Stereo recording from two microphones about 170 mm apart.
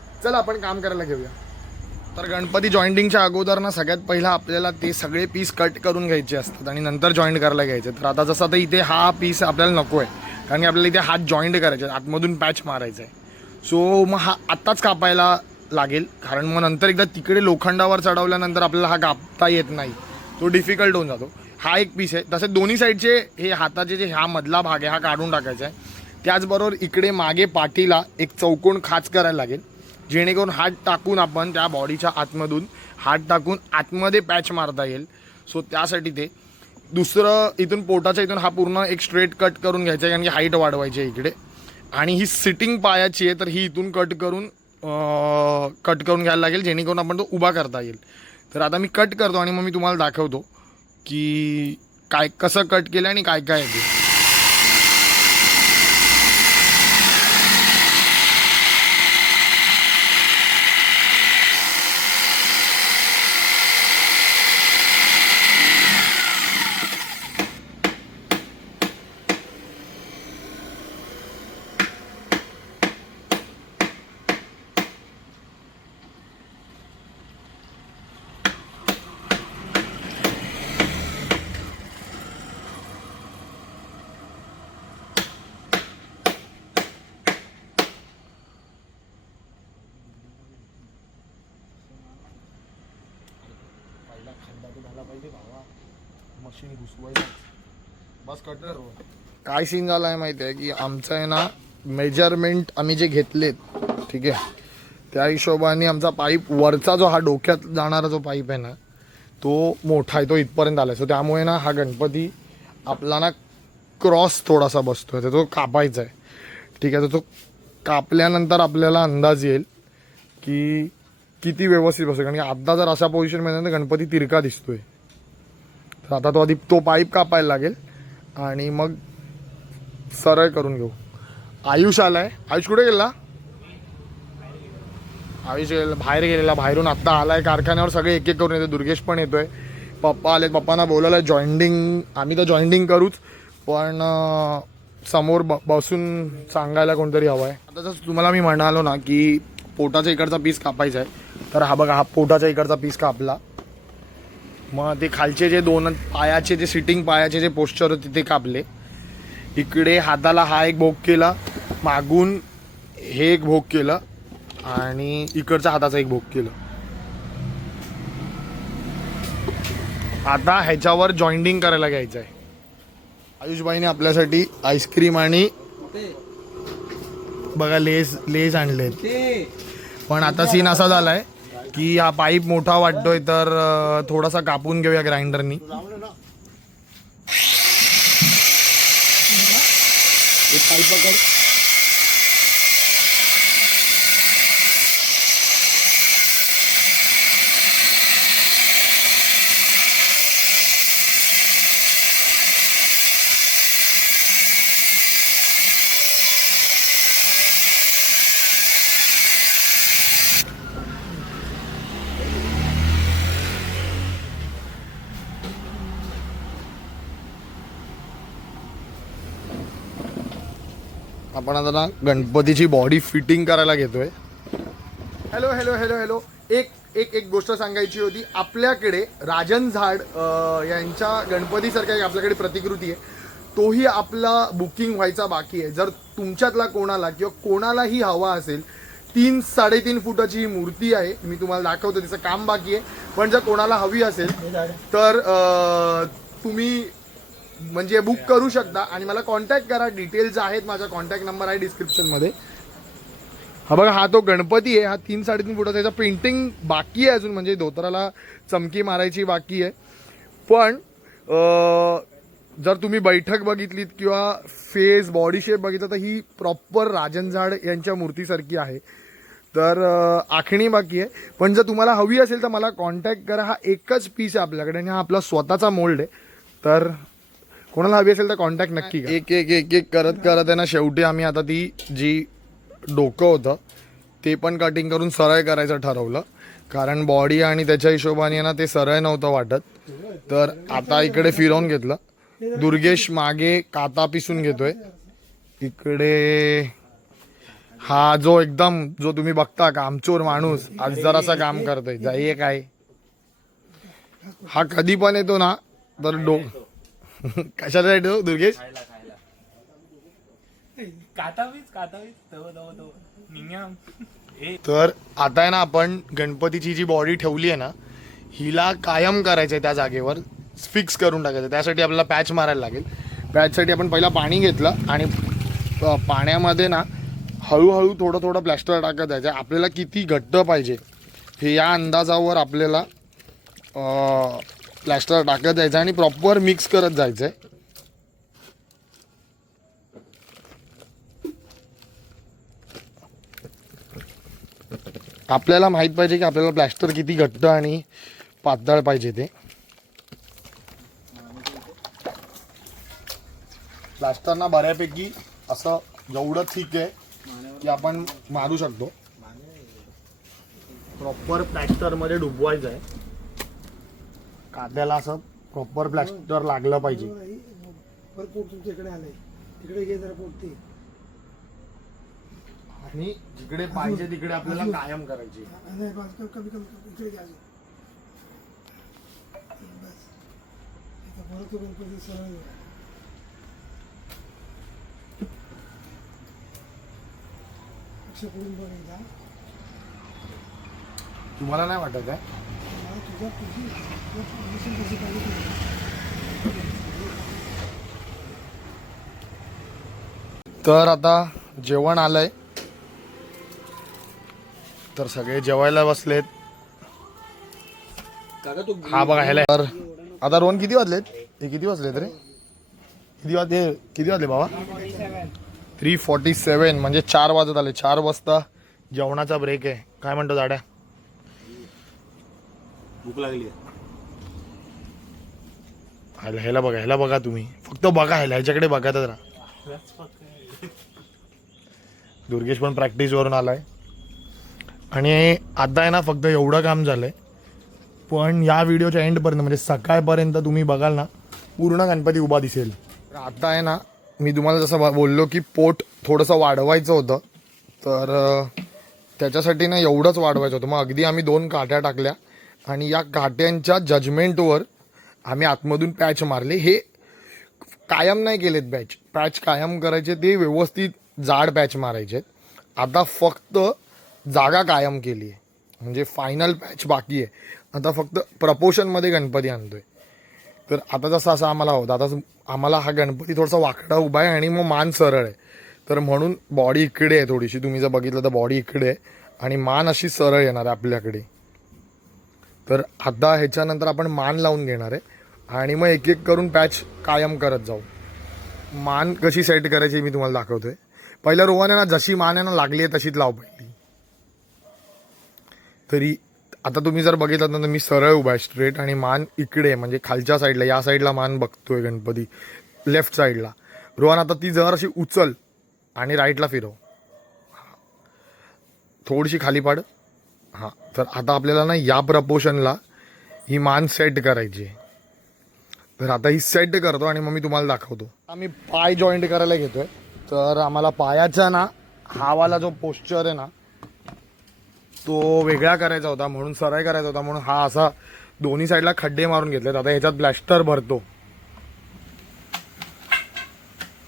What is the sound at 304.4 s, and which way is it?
Speech, centre (ahead or behind).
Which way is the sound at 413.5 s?
20° left (ahead or behind).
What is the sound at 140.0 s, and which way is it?
A man's voice, 10° right (ahead or behind).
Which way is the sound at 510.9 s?
10° right (ahead or behind).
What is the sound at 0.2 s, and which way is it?
A man's voice, 10° right (ahead or behind).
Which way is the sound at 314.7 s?
Centre (ahead or behind).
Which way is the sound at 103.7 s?
10° right (ahead or behind).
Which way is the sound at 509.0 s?
10° right (ahead or behind).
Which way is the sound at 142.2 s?
45° right (ahead or behind).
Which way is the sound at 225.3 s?
10° right (ahead or behind).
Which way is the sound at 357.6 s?
35° right (ahead or behind).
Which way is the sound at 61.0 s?
Centre (ahead or behind).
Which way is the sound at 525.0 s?
20° right (ahead or behind).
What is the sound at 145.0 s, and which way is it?
A man's voice, centre (ahead or behind).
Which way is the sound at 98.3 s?
5° right (ahead or behind).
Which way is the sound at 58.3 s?
Centre (ahead or behind).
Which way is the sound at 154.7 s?
5° right (ahead or behind).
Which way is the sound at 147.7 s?
10° right (ahead or behind).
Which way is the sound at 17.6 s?
5° left (ahead or behind).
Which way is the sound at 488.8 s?
10° right (ahead or behind).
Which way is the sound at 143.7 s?
25° right (ahead or behind).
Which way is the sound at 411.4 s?
30° right (ahead or behind).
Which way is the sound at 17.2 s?
20° left (ahead or behind).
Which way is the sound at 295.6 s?
15° right (ahead or behind).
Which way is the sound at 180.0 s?
5° right (ahead or behind).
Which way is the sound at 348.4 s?
5° right (ahead or behind).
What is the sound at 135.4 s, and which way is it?
Speech, centre (ahead or behind).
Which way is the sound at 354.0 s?
25° right (ahead or behind).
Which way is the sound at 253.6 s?
10° right (ahead or behind).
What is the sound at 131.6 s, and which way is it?
Speech, 30° right (ahead or behind).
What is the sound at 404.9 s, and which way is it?
Speech, centre (ahead or behind).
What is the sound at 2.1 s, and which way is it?
Speech, 10° left (ahead or behind).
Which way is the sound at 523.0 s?
20° right (ahead or behind).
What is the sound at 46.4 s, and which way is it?
Speech, 5° left (ahead or behind).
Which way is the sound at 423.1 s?
Centre (ahead or behind).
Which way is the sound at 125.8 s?
10° right (ahead or behind).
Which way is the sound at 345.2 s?
Centre (ahead or behind).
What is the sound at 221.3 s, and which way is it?
Speech, 20° left (ahead or behind).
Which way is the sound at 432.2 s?
10° left (ahead or behind).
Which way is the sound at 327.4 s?
20° right (ahead or behind).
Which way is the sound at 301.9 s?
5° right (ahead or behind).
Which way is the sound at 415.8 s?
10° right (ahead or behind).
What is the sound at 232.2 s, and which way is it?
Speech, 5° right (ahead or behind).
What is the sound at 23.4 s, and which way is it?
A man's voice, 10° left (ahead or behind).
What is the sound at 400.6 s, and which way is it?
Speech, 5° right (ahead or behind).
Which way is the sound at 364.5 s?
15° right (ahead or behind).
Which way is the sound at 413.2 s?
5° right (ahead or behind).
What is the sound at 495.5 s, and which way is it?
Speech, 15° right (ahead or behind).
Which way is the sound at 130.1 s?
15° right (ahead or behind).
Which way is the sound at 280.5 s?
Centre (ahead or behind).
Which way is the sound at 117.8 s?
5° right (ahead or behind).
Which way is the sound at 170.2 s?
15° right (ahead or behind).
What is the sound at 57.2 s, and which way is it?
Vehicle, 15° right (ahead or behind).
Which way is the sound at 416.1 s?
20° right (ahead or behind).